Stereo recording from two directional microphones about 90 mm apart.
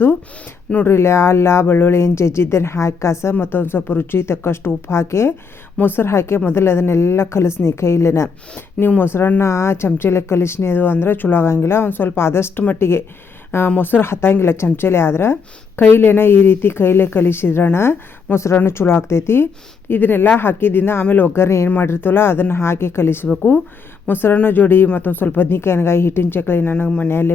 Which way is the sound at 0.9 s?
30° left (ahead or behind).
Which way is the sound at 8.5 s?
20° left (ahead or behind).